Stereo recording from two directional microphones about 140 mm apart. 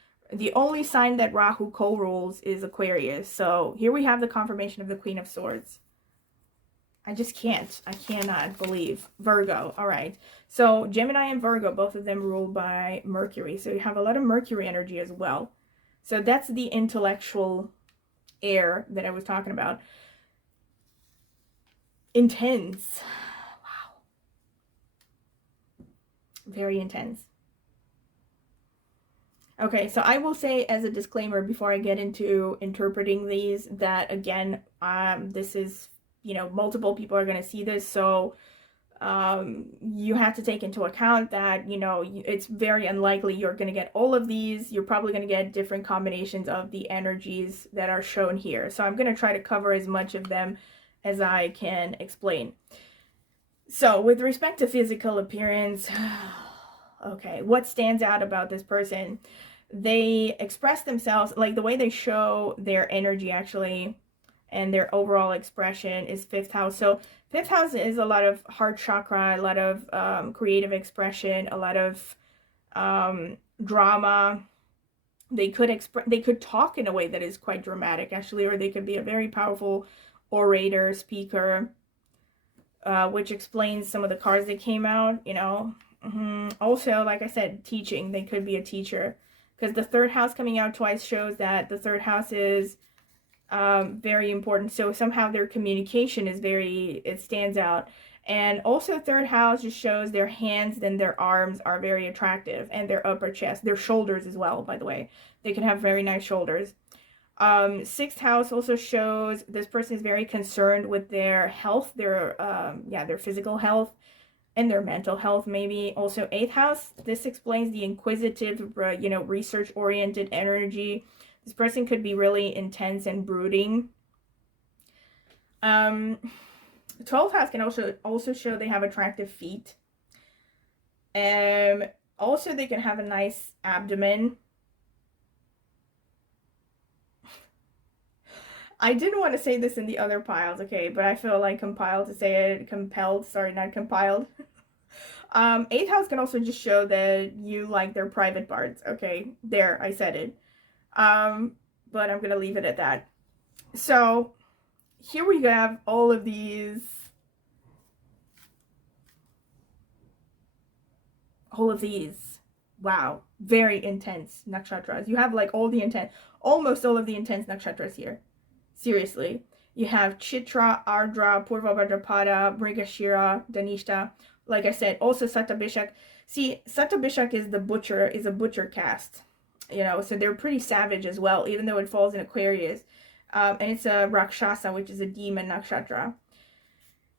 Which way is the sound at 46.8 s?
40° right (ahead or behind).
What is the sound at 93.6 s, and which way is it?
Speech, 45° right (ahead or behind).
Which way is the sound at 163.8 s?
30° right (ahead or behind).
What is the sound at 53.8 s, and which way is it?
Speech, 35° right (ahead or behind).